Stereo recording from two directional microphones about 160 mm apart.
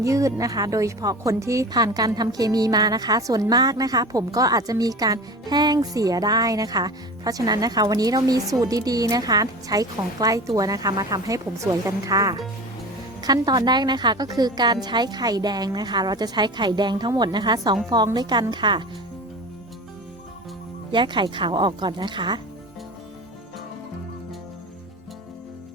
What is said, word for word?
ยืดนะคะโดยเฉพาะคนที่ผ่านการทำเคมีมานะคะส่วนมากนะคะผมก็อาจจะมีการแห้งเสียได้นะคะเพราะฉะนั้นนะคะวันนี้เรามีสูตรดีๆนะคะใช้ของใกล้ตัวนะคะมาทำให้ผมสวยกันค่ะขั้นตอนแรกนะคะก็คือการใช้ไข่แดงนะคะเราจะใช้ไข่แดงทั้งหมดนะคะสองฟองด้วยกันค่ะแยกไข่ขาวออกก่อนนะคะ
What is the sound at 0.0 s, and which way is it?
A woman's voice, 20° right (ahead or behind).